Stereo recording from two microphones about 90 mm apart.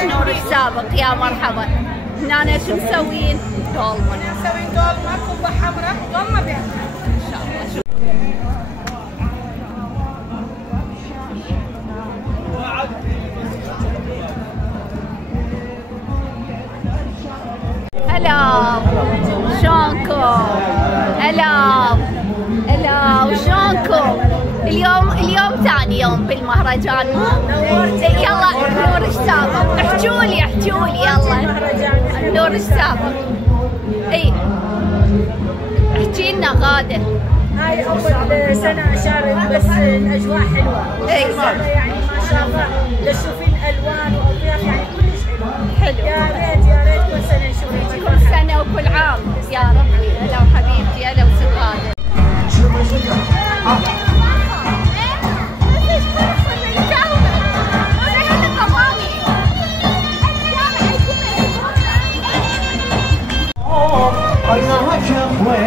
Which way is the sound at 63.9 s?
10° right (ahead or behind).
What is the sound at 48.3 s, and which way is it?
Music, 10° right (ahead or behind).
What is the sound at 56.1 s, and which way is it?
Bagpipes, 30° right (ahead or behind).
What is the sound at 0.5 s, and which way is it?
Music, 5° left (ahead or behind).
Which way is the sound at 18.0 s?
10° right (ahead or behind).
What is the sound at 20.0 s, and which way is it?
Speech, 15° right (ahead or behind).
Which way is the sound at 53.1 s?
30° right (ahead or behind).